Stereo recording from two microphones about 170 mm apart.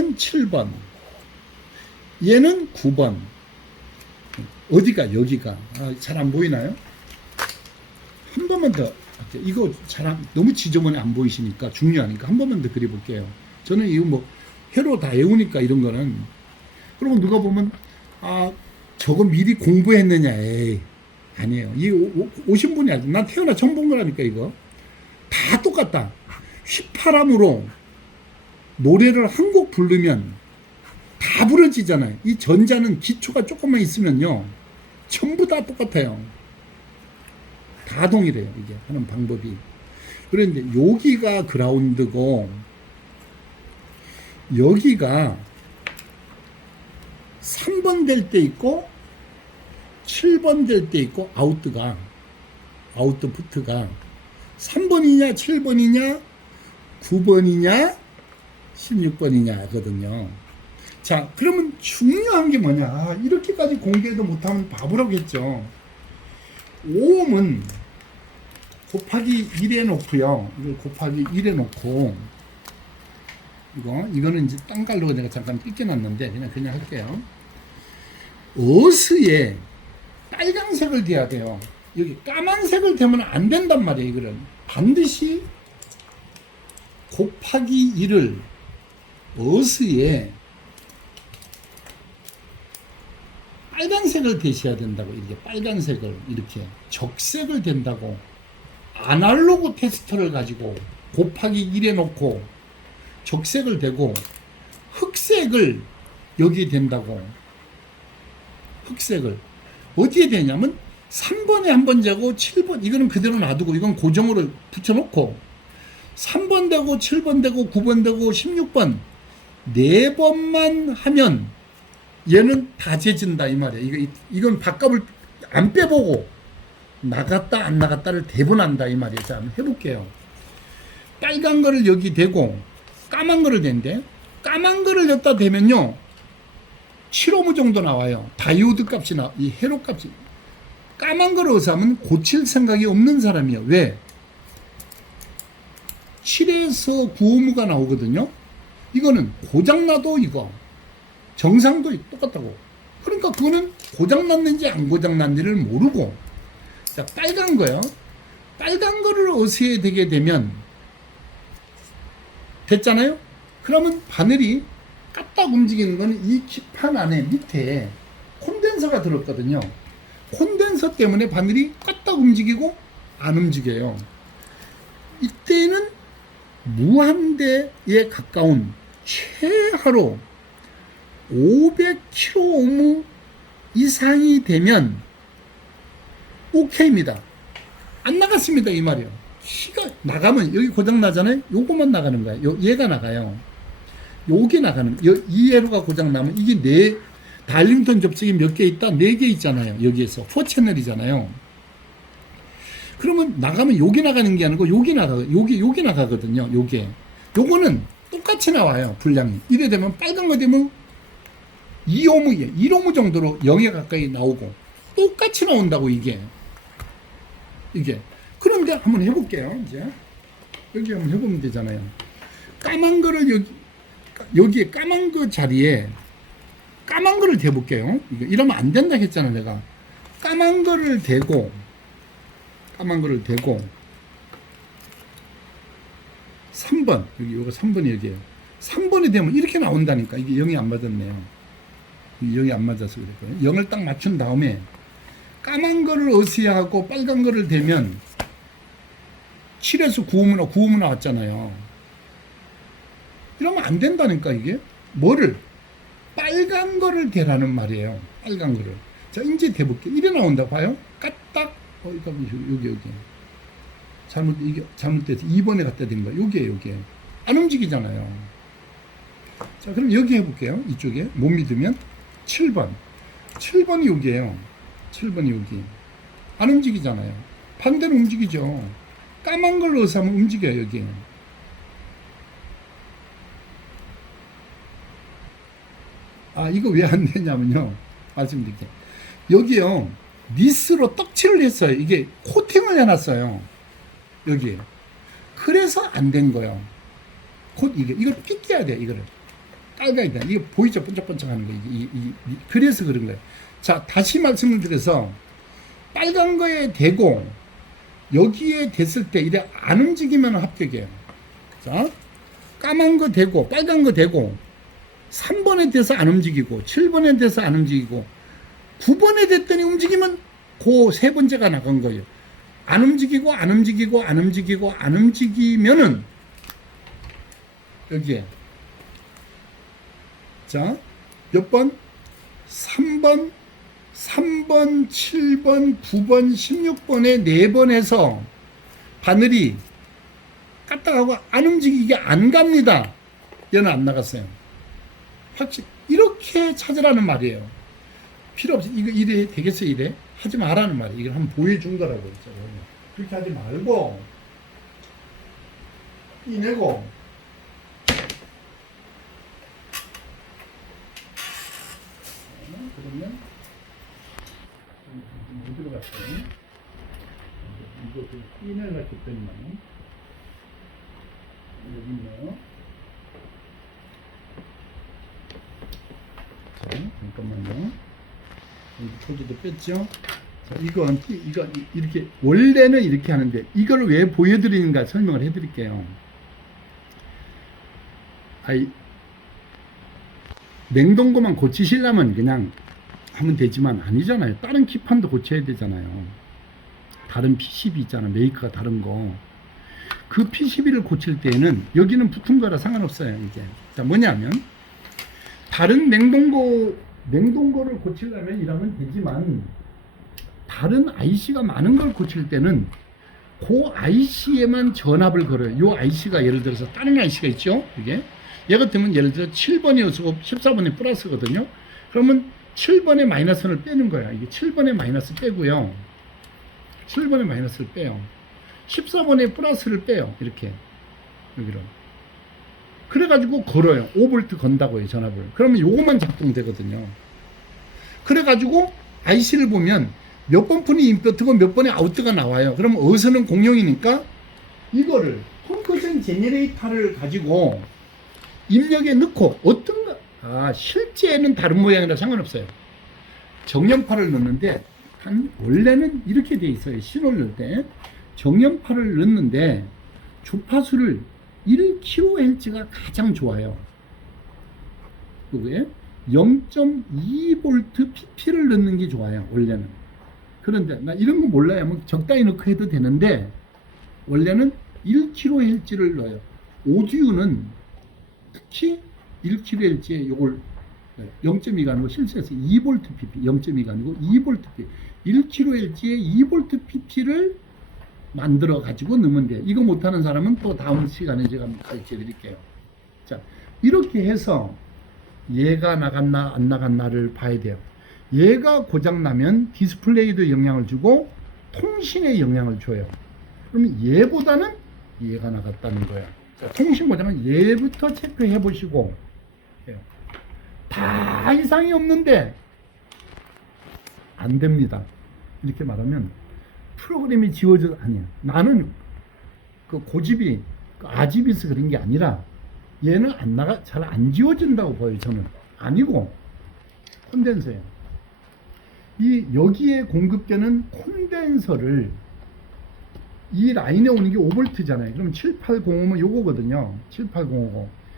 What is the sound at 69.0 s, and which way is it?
Speech, 45° right (ahead or behind).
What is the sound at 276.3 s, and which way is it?
Speech, 80° right.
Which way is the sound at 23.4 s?
75° right (ahead or behind).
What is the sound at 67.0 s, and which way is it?
Speech, 50° right (ahead or behind).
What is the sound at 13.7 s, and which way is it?
Speech, 90° right.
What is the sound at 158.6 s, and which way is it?
Speech, 75° right (ahead or behind).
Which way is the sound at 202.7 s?
70° right (ahead or behind).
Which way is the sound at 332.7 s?
90° right.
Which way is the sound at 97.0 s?
65° right (ahead or behind).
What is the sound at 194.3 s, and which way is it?
A man's voice, 85° right.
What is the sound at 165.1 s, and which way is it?
A woman's voice, 60° right (ahead or behind).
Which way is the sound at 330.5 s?
90° right.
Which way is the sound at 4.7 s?
90° right.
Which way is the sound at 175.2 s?
80° right.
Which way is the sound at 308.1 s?
75° right (ahead or behind).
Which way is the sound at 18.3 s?
90° right.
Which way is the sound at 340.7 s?
90° right.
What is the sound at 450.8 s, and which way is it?
Speech, 80° right.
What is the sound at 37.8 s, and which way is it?
Speech, 70° right (ahead or behind).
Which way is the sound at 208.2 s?
70° right (ahead or behind).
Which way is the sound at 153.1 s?
75° right (ahead or behind).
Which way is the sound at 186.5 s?
85° right.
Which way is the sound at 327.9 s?
90° right.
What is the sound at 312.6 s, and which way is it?
A man's voice, 80° right.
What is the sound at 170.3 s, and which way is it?
A woman's voice, 90° right.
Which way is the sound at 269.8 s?
85° right.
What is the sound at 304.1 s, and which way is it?
A woman's voice, 80° right.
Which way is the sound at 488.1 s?
90° right.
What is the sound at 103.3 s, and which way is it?
Speech, 65° right (ahead or behind).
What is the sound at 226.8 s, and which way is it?
Speech, 55° right (ahead or behind).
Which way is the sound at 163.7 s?
90° right.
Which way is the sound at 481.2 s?
90° right.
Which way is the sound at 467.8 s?
90° right.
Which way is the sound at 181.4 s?
80° right.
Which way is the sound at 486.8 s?
90° right.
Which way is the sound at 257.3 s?
75° right (ahead or behind).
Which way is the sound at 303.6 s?
80° right.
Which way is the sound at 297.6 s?
80° right.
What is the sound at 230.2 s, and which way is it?
A woman's voice, 90° right.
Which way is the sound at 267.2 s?
90° right.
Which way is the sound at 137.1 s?
85° right.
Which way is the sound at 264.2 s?
65° right (ahead or behind).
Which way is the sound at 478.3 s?
90° right.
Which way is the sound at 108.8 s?
70° right (ahead or behind).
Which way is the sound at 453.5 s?
90° right.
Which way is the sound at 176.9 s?
80° right.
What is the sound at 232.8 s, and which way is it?
A woman's voice, 90° right.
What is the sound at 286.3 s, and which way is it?
Speech, 70° right (ahead or behind).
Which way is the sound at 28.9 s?
65° right (ahead or behind).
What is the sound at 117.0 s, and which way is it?
A man's voice, 70° right (ahead or behind).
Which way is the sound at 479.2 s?
90° right.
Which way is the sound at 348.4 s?
90° right.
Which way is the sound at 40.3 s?
65° right (ahead or behind).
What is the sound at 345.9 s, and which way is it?
Speech, 90° right.